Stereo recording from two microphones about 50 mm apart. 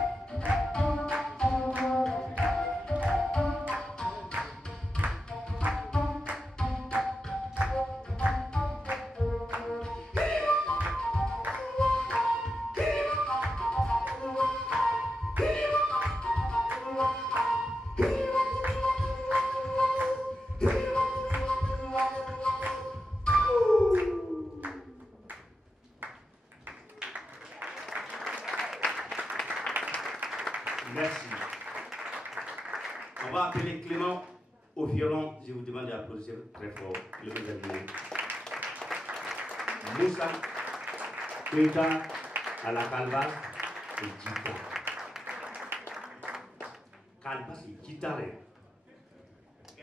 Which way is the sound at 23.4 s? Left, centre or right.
Centre.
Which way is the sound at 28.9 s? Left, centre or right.
Centre.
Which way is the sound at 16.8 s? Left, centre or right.
Centre.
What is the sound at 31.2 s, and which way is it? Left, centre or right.
Applause, right.